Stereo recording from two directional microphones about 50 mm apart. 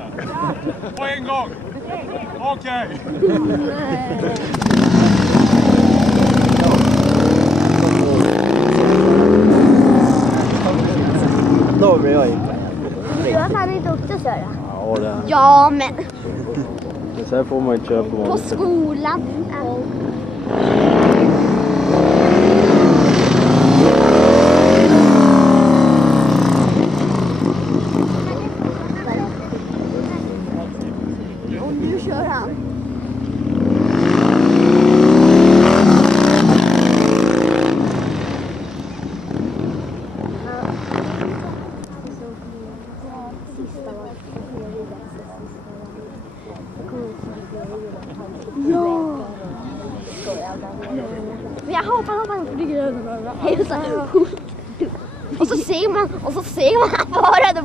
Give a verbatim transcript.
På en gång. Okej. Då blir jag inte. Jag hade inte också köra. Ja, det är. Ja, men. Men så här får man inte köra på På skolan. Och nu kör han. Ja. Men jag hoppas att man flyger över. Och så ser man, och så ser man bara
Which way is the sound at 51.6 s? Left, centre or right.
Centre.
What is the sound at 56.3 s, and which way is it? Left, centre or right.
Speech, centre.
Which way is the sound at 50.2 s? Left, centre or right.
Right.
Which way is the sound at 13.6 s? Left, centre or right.
Left.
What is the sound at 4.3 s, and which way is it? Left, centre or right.
Vehicle, centre.